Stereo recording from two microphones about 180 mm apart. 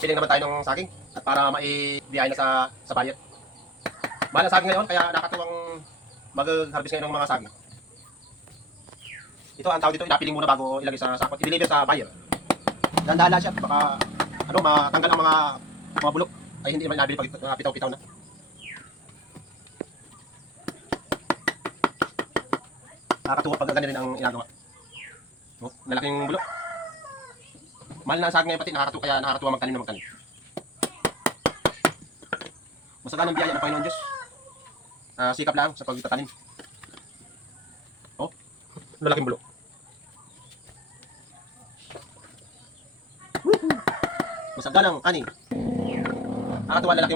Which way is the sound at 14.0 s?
5° left (ahead or behind).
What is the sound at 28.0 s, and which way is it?
A man's voice, 10° right (ahead or behind).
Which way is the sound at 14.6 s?
20° right (ahead or behind).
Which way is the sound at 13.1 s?
25° right (ahead or behind).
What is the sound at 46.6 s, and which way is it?
A man's voice, 15° right (ahead or behind).